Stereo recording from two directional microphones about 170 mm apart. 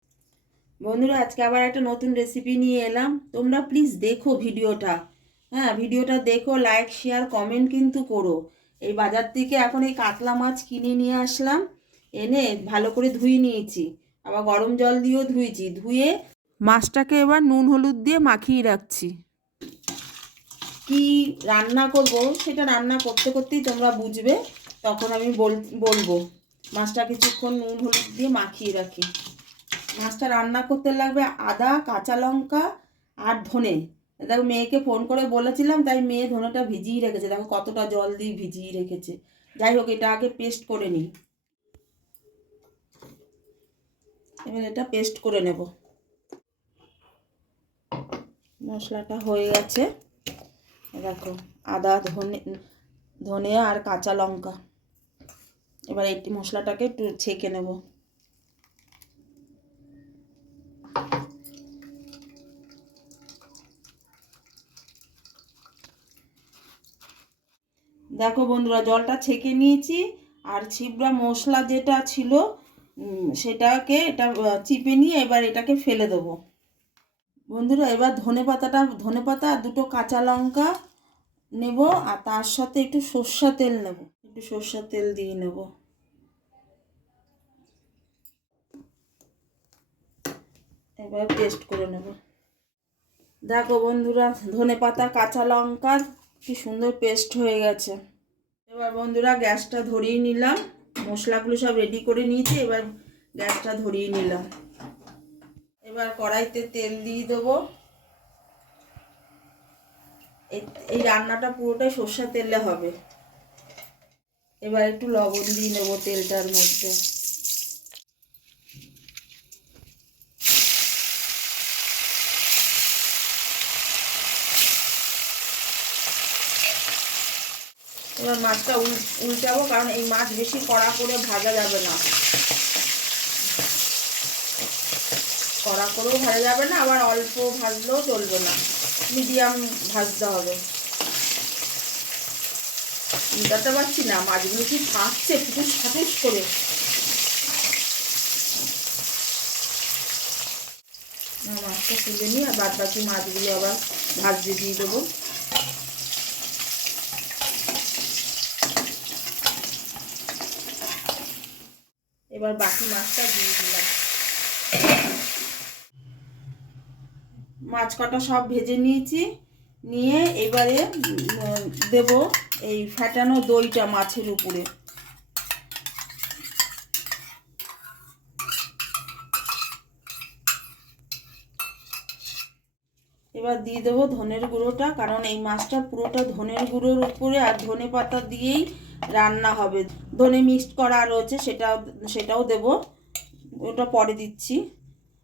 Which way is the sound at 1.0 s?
55° right (ahead or behind).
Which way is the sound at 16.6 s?
85° right.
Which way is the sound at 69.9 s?
35° right (ahead or behind).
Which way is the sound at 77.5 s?
40° right (ahead or behind).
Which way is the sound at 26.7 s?
45° right (ahead or behind).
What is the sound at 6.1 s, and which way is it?
Speech, 45° right (ahead or behind).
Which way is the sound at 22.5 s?
50° right (ahead or behind).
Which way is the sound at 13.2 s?
50° right (ahead or behind).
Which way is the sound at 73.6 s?
30° right (ahead or behind).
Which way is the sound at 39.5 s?
40° right (ahead or behind).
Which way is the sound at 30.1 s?
45° right (ahead or behind).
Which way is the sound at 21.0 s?
50° right (ahead or behind).